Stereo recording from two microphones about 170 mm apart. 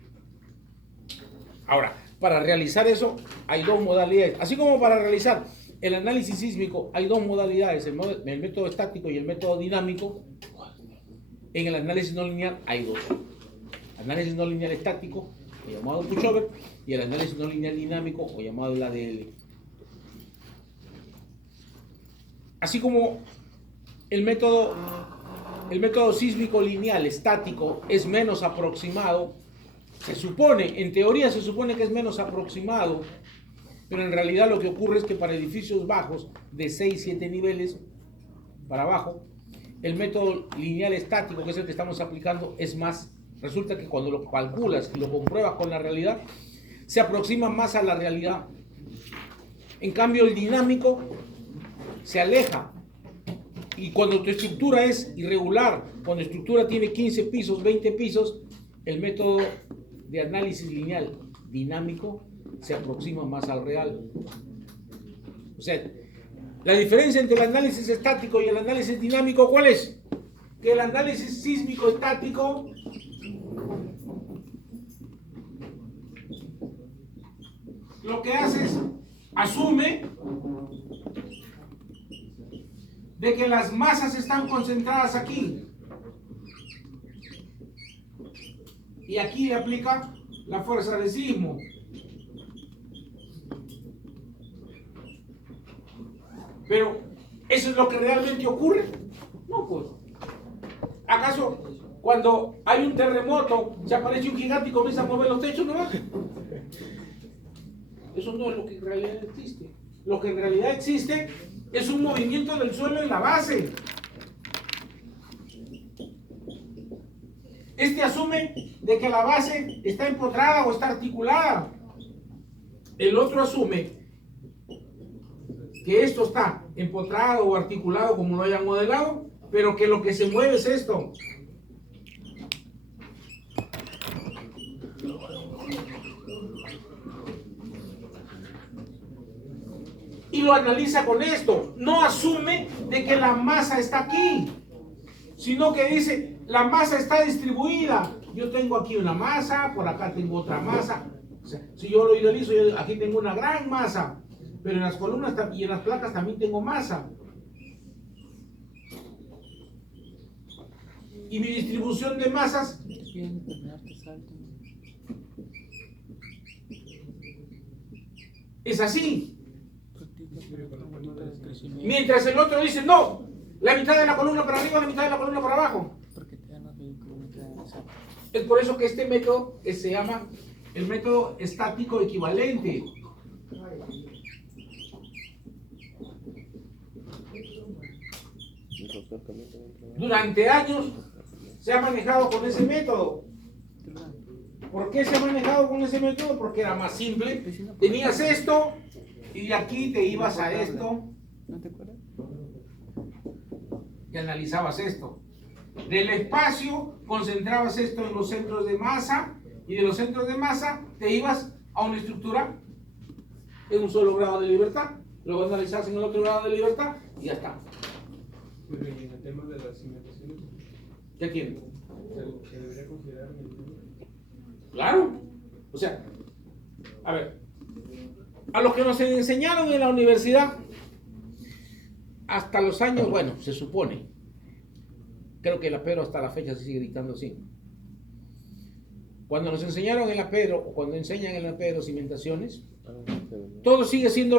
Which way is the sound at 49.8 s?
60° left (ahead or behind).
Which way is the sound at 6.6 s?
70° left (ahead or behind).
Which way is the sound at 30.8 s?
65° left (ahead or behind).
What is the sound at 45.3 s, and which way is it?
Speech, 65° left (ahead or behind).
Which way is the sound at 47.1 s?
65° left (ahead or behind).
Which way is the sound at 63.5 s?
60° left (ahead or behind).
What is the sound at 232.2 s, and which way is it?
A woman's voice, 55° left (ahead or behind).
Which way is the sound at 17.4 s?
60° left (ahead or behind).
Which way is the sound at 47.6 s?
50° left (ahead or behind).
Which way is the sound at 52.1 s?
55° left (ahead or behind).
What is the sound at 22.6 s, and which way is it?
A woman's voice, 65° left (ahead or behind).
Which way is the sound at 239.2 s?
55° left (ahead or behind).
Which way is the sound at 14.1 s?
60° left (ahead or behind).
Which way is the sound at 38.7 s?
55° left (ahead or behind).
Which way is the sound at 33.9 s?
60° left (ahead or behind).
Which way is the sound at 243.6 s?
55° left (ahead or behind).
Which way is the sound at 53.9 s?
65° left (ahead or behind).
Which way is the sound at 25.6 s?
55° left (ahead or behind).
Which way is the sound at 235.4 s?
55° left (ahead or behind).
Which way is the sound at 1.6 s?
60° left (ahead or behind).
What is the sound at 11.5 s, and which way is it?
Speech, 60° left (ahead or behind).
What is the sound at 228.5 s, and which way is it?
A man's voice, 50° left (ahead or behind).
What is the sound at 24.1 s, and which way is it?
A man's voice, 60° left (ahead or behind).